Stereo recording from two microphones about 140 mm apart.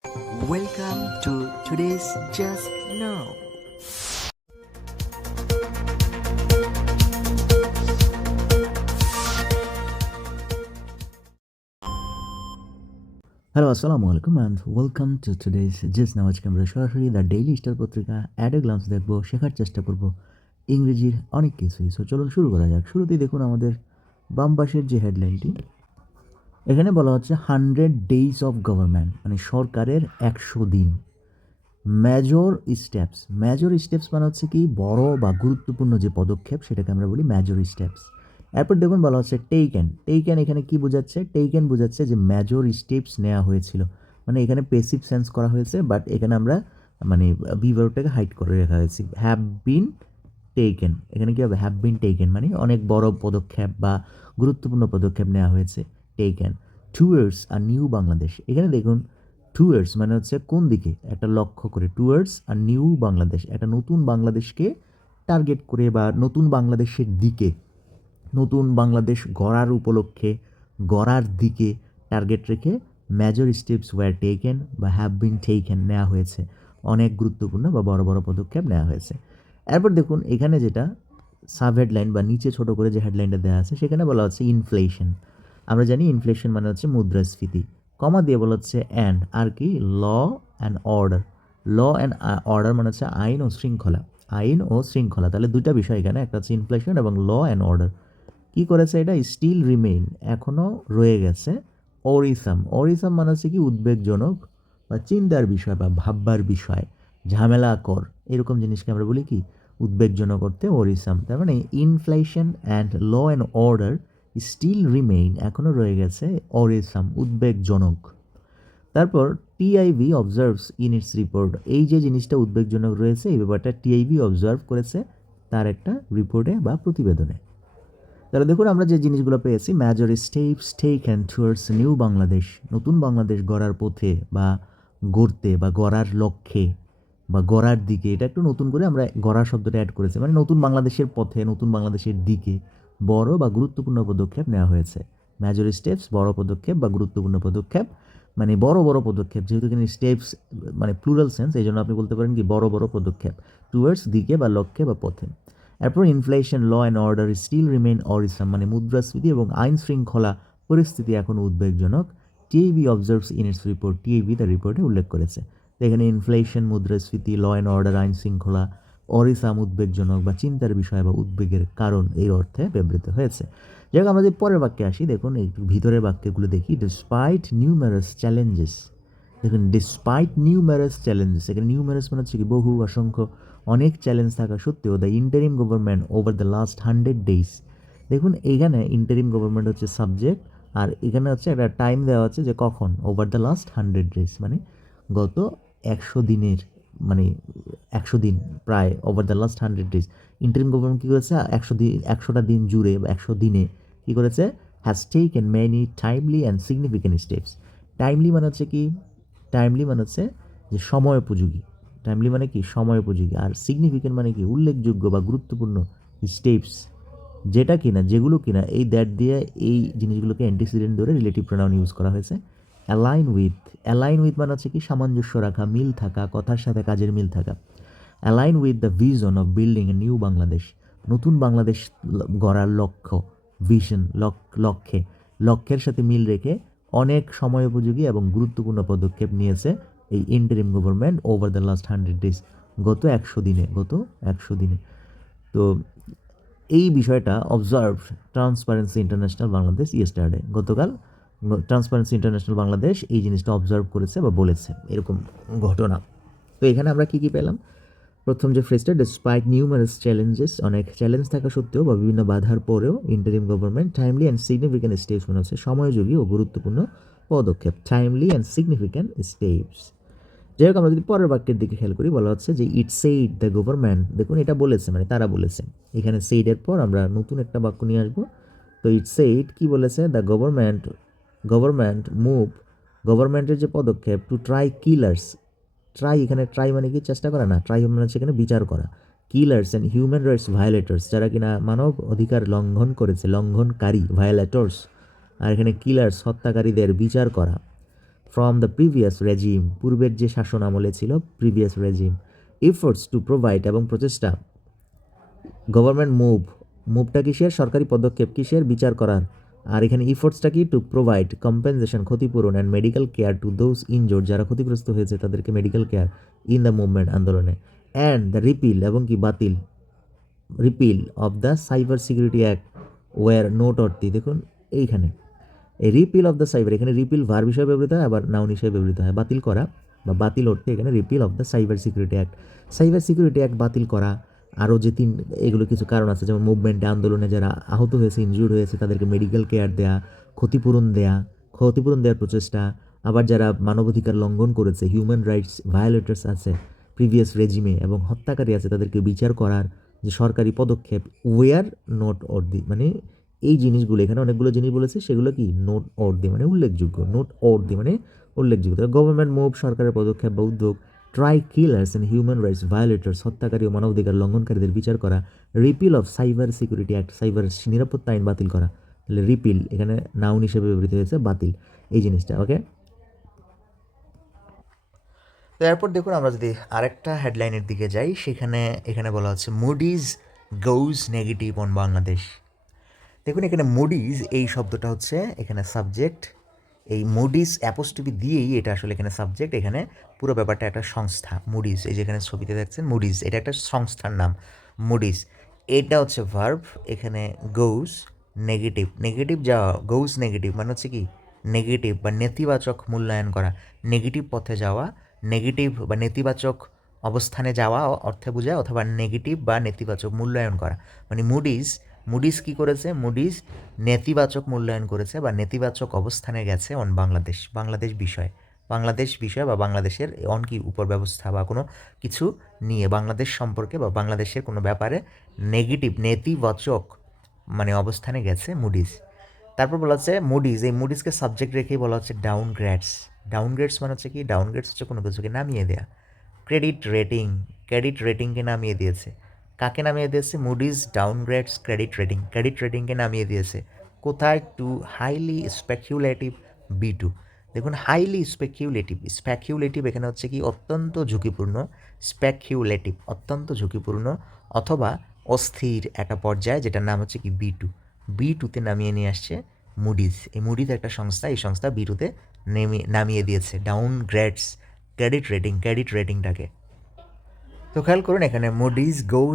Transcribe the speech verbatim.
Welcome to today's Just Now. Hello আসসালামু আলাইকুম and welcome to today's just now. আজকে আমরা সরাসরি দ্য ডেইলি স্টার পত্রিকা অ্যাট এ গ্লান্স দেখবো, শেখার চেষ্টা করব ইংরেজির অনেক কিছুই। সো চলুন শুরু করা যাক। শুরুতেই দেখুন আমাদের বাম পাশের যে হেডলাইনটি, এখানে বলা হচ্ছে হান্ড্রেড ডেইজ অফ গভর্নমেন্ট, মানে সরকারের একশো দিন। মেজর স্টেপস, মেজর স্টেপস মানে হচ্ছে কি বড় বা গুরুত্বপূর্ণ যে পদক্ষেপ সেটাকে আমরা বলি মেজর স্টেপস। এরপর দেখুন বলা হচ্ছে টেকেন। টেকেন এখানে কি বোঝাচ্ছে? টেকেন বোঝাচ্ছে যে মেজর স্টেপস নেওয়া হয়েছিল, মানে এখানে প্যাসিভ সেন্স করা হয়েছে, বাট এখানে আমরা মানে বিভার্বটাকে হাইড করে রাখা হয়েছে। হ্যাভ বিন টেকেন, এখানে কী হবে? হ্যাভ বিন টেকেন মানে অনেক বড় পদক্ষেপ বা গুরুত্বপূর্ণ পদক্ষেপ নেওয়া হয়েছে। Taken towards a new Bangladesh, এখানে দেখুন টুয়ার্ডস মানে হচ্ছে কোন দিকে, একটা লক্ষ্য করে। টুয়ার্ডস আ নিউ বাংলাদেশ, একটা নতুন বাংলাদেশকে টার্গেট করে বা নতুন বাংলাদেশের দিকে, নতুন বাংলাদেশ গড়ার উপলক্ষে, গড়ার দিকে টার্গেট রেখে মেজর স্টেপস ওয়্যার টেকেন বা হ্যাভ বিন টেকেন, নেওয়া হয়েছে। অনেক গুরুত্বপূর্ণ বা বড় বড় পদক্ষেপ নেওয়া হয়েছে। এরপর দেখুন এখানে যেটা সাব হেডলাইন বা নিচে ছোট করে যে হেডলাইনটা দেওয়া আছে সেখানে বলা হচ্ছে ইনফ্লেশন। আমরা জানি ইনফ্লেশন মানে হচ্ছে মুদ্রাস্ফীতি। কমা দিয়ে বলা হচ্ছে অ্যান্ড, আর কি law and order. Law and order মানে হচ্ছে আইন ও শৃঙ্খলা, আইন ও শৃঙ্খলা। তাহলে দুইটা বিষয় এখানে, একটা হচ্ছে ইনফ্লেশন এবং ল অ্যান্ড অর্ডার। কী করেছে এটা? স্টিল রিমেইন, এখনও রয়ে গেছে। অরিসাম, অরিসাম মানে হচ্ছে কি উদ্বেগজনক বা চিন্তার বিষয় বা ভাববার বিষয়, ঝামেলা কর, এরকম জিনিসকে আমরা বলি কি উদ্বেগজনক করতে অরিসাম। তার মানে inflation and law and order still remain, এখনও রয়ে গেছে অরিসাম, উদ্বেগজনক। তারপর TIB observes in it's report, এই যে জিনিসটা উদ্বেগজনক রয়েছে এই ব্যাপারটা টিআইবি অবজার্ভ করেছে তার একটা রিপোর্টে বা প্রতিবেদনে। তাহলে দেখুন আমরা যে জিনিসগুলো পেয়েছি, major steps taken towards new Bangladesh, নতুন বাংলাদেশ গড়ার পথে বা গড়তে বা গড়ার লক্ষ্যে বা গড়ার দিকে, এটা একটু নতুন করে আমরা গড়ার শব্দটা অ্যাড করেছি, মানে নতুন বাংলাদেশের পথে, নতুন বাংলাদেশের দিকে বড় বা গুরুত্বপূর্ণ পদক্ষেপ নেওয়া হয়েছে। মেজর স্টেপস বড় পদক্ষেপ বা গুরুত্বপূর্ণ পদক্ষেপ, মানে বড় বড় পদক্ষেপ, যেহেতু এখানে স্টেপস মানে প্লুরাল সেন্স, এই জন্য আপনি বলতে পারেন কি বড় বড় পদক্ষেপ টুয়ার্ডস দিকে বা লক্ষ্যে বা পথে। এরপর inflation law and order still remain অরিসাম, মানে মুদ্রাস্ফীতি এবং আইন শৃঙ্খলা পরিস্থিতি এখন উদ্বেগজনক। TIB observes in it's report, TIB তার রিপোর্টে উল্লেখ করেছে। তো এখানে ইনফ্লেশন, মুদ্রাস্ফীতি, ল অ্যান্ড অর্ডার, আইন শৃঙ্খলা, অরিসাম উদ্বেগজনক বা চিন্তার বিষয় বা উদ্বেগের কারণ, এই অর্থে ব্যবহৃত হয়েছে। যাই হোক আমরা যে পরের বাক্যে আসি, দেখুন একটু ভিতরের বাক্যগুলো দেখি। ডিসপাইট নিউমেরাস চ্যালেঞ্জেস, দেখুন ডিসপাইট নিউমেরাস চ্যালেঞ্জেস, এখানে নিউমেরাস মানে হচ্ছে কি বহু, অসংখ্য, অনেক চ্যালেঞ্জ থাকা সত্ত্বেও the interim government over the last hundred days, দেখুন এইখানে ইন্টারিম গভর্নমেন্ট হচ্ছে সাবজেক্ট, আর এখানে হচ্ছে একটা টাইম দেওয়া হচ্ছে যে কখন, over the last hundred days মানে গত একশো দিনের, মানে একশো দিন প্রায়, over the last hundred days. Interim government কী করেছে? একশো দিন, একশোটা দিন জুড়ে বা একশো দিনে কী করেছে? Has taken many timely and significant steps. Timely মানে হচ্ছে কি, টাইমলি মানে হচ্ছে যে সময় উপযোগী, টাইমলি মানে কি সময় উপযোগী, আর সিগনিফিকেন্ট মানে কি উল্লেখযোগ্য বা গুরুত্বপূর্ণ স্টেপস, যেটা কিনা যেগুলো কিনা এই দ্যাট দিয়ে এই জিনিসগুলোকে অ্যান্টিসিডেন্ট ধরে রিলেটিভ প্রোনাউন ইউজ করা হয়েছে। অ্যালাইন উইথ, অ্যালাইন উইথ মানে হচ্ছে কি সামঞ্জস্য রাখা, মিল থাকা, কথার সাথে কাজের মিল থাকা। Align with the vision of building a new Bangladesh, নতুন বাংলাদেশ গড়ার লক্ষ্য, ভিশন লক্ষ্যে, লক্ষ্যের সাথে মিল রেখে অনেক সময় উপযোগী এবং গুরুত্বপূর্ণ পদক্ষেপ নিয়েছে এই interim government over the last hundred days, গত একশো দিনে, গত একশো দিনে। তো এই বিষয়টা observe transparency international Bangladesh yesterday, গতকাল ট্রান্সপারেন্সি ইন্টারন্যাশনাল বাংলাদেশ এই জিনিসটা অবজার্ভ করেছে বা বলেছে এরকম ঘটনা। তো এখানে আমরা কী কী পেলাম? প্রথম যে ফ্রেজটা, ডিসপাইট নিউমারাস চ্যালেঞ্জেস, অনেক চ্যালেঞ্জ থাকা সত্ত্বেও বা বিভিন্ন বাধার পরেও interim government timely and significant steps মনে হচ্ছে সময়োযোগী ও গুরুত্বপূর্ণ পদক্ষেপ, টাইমলি অ্যান্ড সিগনিফিক্যান্ট স্টেপস। যাই হোক, আমরা যদি পরের বাক্যের দিকে খেয়াল করি, বলা হচ্ছে যে ইট সেইড দ্য গভর্নমেন্ট, দেখুন এটা বলেছে মানে তারা বলেছে, এখানে সেইডের পর আমরা নতুন একটা বাক্য নিয়ে আসবো। তো ইট সেইড কি বলেছে? দ্য গভর্নমেন্ট গভর্নমেন্ট মুভ, গভর্নমেন্টের যে পদক্ষেপ টু ট্রাই কিলার্স, ট্রাই এখানে ট্রাই মানে কি চেষ্টা করা না, ট্রাই মানে হচ্ছে এখানে বিচার করা, কিলার্স অ্যান্ড হিউম্যান রাইটস ভায়োলেটর্স, যারা কিনা মানব অধিকার লঙ্ঘন করেছে, লঙ্ঘনকারী ভায়োলেটর্স, আর এখানে কিলার্স হত্যাকারীদের বিচার করা, ফ্রম দ্য প্রিভিয়াস রেজিম, পূর্বের যে শাসন আমলে ছিল previous regime, efforts to provide এবং প্রচেষ্টা, গভর্নমেন্ট মুভ, মুভটা কিসের? সরকারি পদক্ষেপ কিসের? বিচার করার, আর এখানে ইফোর্টসটা কি? টু প্রোভাইড কম্পেনসেশন, ক্ষতিপূরণ, and medical care to those injured, যারা ক্ষতিগ্রস্ত হয়েছে তাদেরকে medical care in the movement আন্দোলনে, অ্যান্ড দ্য রিপিল এবং কি বাতিল, repeal of the cyber security act war note অর্থী, দেখুন এইখানে এই রিপিল অফ দ্য সাইবার, এখানে রিপিল ভার্ব হিসেবে ব্যবহৃত হয়, আবার নাউন হিসেবে ব্যবহৃত হয়, বাতিল করা বা বাতিল অর্থে এখানে repeal of the cyber security act, cyber security act বাতিল করা, আরও যে তিন এগুলো কিছু কারণ আছে, যেমন মুভমেন্টে আন্দোলনে যারা আহত হয়েছে, ইনজুর্ড হয়েছে, তাদেরকে মেডিকেল কেয়ার দেয়া, ক্ষতিপূরণ দেয়া, ক্ষতিপূরণ দেওয়ার প্রচেষ্টা, আবার যারা মানবাধিকার লঙ্ঘন করেছে, হিউম্যান রাইটস ভায়োলেটর্স আছে প্রিভিয়াস রেজিমে এবং হত্যাকারী আছে, তাদেরকে বিচার করার যে সরকারি পদক্ষেপ, ওয়ার নোট অর্দি, মানে এই জিনিসগুলো এখানে অনেকগুলো জিনিস বলেছে, সেগুলো কি? নোট অর্দি মানে উল্লেখযোগ্য, নোট অর্দি মানে উল্লেখযোগ্য। গভর্নমেন্ট মুভ, সরকারের পদক্ষেপ বা উদ্যোগ, try killers and human rights ভায়োলেটর্স, হত্যাকারী ও মানবাধিকার লঙ্ঘনকারীদের বিচার করা, repeal of cyber security act, cyber নিরাপত্তা আইন বাতিল করা, তাহলে রিপিল এখানে নাউন হিসেবে ব্যবহৃত হয়েছে, বাতিল এই জিনিসটা। ওকে, তো এরপর দেখুন আমরা যদি আরেকটা হেডলাইনের দিকে যাই, সেখানে এখানে বলা হচ্ছে Moody's goes negative on Bangladesh. দেখুন এখানে মুডিজ এই শব্দটা হচ্ছে এখানে সাবজেক্ট, এই মুডিজ অ্যাপোস্ট্রফি দিয়েই এটা আসলে এখানে সাবজেক্ট, এখানে পুরো ব্যাপারটা একটা সংস্থা, মুডিজ, এই যেখানে ছবিতে দেখছেন মুডিজ, এটা একটা সংস্থার নাম মুডিজ, এটা হচ্ছে ভার্ব, এখানে গোজ নেগেটিভ, নেগেটিভ যাওয়া, গোজ নেগেটিভ মানে হচ্ছে কি? নেগেটিভ বা নেতিবাচক মূল্যায়ন করা, নেগেটিভ পথে যাওয়া, নেগেটিভ বা নেতিবাচক অবস্থানে যাওয়া অর্থে বোঝায়, অথবা নেগেটিভ বা নেতিবাচক মূল্যায়ন করা, মানে মুডিজ মুডিজ কী করেছে? মুডিজ নেতিবাচক মূল্যায়ন করেছে বা নেতিবাচক অবস্থানে গেছে অন বাংলাদেশ, বাংলাদেশ বিষয়, বাংলাদেশ বিষয় বা বাংলাদেশের অন কি উপর ব্যবস্থা বা কোনো কিছু নিয়ে, বাংলাদেশ সম্পর্কে বা বাংলাদেশের কোনো ব্যাপারে নেগেটিভ নেতিবাচক মানে অবস্থানে গেছে মুডিজ। তারপর বলা হচ্ছে মুডিজ, এই মুডিজকে সাবজেক্ট রেখেই বলা হচ্ছে ডাউনগ্রেডস, ডাউনগ্রেডস মানে হচ্ছে কি? ডাউনগ্রেডস হচ্ছে কোনো কিছুকে নামিয়ে দেওয়া, ক্রেডিট রেটিং, ক্রেডিট রেটিংকে নামিয়ে দিয়েছে, কাকে নামিয়ে দিয়েছে? মুডিজ ডাউনগ্রেডস ক্রেডিট রেটিং, ক্রেডিট রেটিংকে নামিয়ে দিয়েছে কোথায়? Two highly speculative B two, দেখুন হাইলি স্পেকুলেটিভ, স্পেকুলেটিভ এখানে হচ্ছে কি? অত্যন্ত ঝুঁকিপূর্ণ, স্পেকুলেটিভ অত্যন্ত ঝুঁকিপূর্ণ অথবা অস্থির একটা পর্যায়ে, যেটার নাম হচ্ছে কি? বি টু, বি টুতে নামিয়ে নিয়ে আসছে মুডিজ, এই মুডিজ একটা সংস্থা, এই সংস্থা বি টুতে নেমে নামিয়ে দিয়েছে ডাউনগ্রেডস ক্রেডিট রেটিং, ক্রেডিট রেটিংটাকে। তো খেয়াল করুন এখানে মুডিজ গোজ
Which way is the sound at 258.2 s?
10° left (ahead or behind).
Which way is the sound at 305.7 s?
15° left (ahead or behind).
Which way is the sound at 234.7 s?
10° left (ahead or behind).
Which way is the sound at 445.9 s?
10° left (ahead or behind).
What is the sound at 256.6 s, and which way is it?
Speech, 10° left (ahead or behind).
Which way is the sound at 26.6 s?
10° left (ahead or behind).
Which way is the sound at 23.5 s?
10° left (ahead or behind).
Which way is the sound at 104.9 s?
Centre (ahead or behind).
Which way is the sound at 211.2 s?
10° left (ahead or behind).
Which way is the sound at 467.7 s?
5° left (ahead or behind).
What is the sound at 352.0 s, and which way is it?
Speech, 15° left (ahead or behind).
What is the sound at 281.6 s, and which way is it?
Speech, 15° left (ahead or behind).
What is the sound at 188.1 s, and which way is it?
Speech, 15° left (ahead or behind).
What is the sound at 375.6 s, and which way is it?
Speech, 10° right (ahead or behind).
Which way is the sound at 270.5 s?
15° left (ahead or behind).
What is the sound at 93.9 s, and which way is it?
Speech, 5° left (ahead or behind).